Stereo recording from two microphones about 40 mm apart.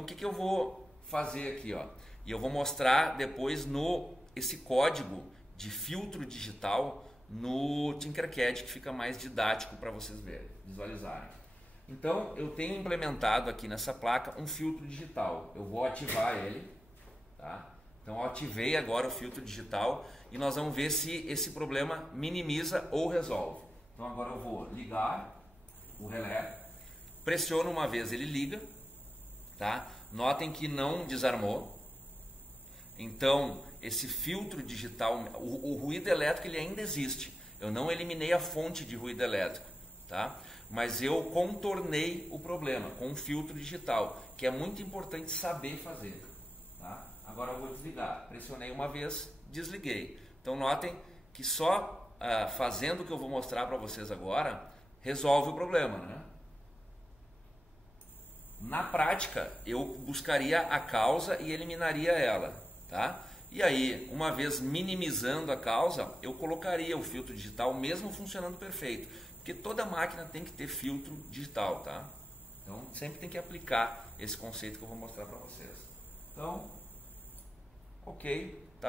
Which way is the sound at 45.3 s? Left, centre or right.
Left.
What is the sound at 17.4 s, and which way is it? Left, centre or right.
Speech, left.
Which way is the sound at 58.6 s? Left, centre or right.
Left.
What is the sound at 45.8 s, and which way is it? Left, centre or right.
Speech, left.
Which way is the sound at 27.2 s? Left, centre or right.
Centre.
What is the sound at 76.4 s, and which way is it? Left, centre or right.
A man's voice, left.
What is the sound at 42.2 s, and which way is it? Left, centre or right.
Speech, left.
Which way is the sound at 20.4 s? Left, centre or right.
Centre.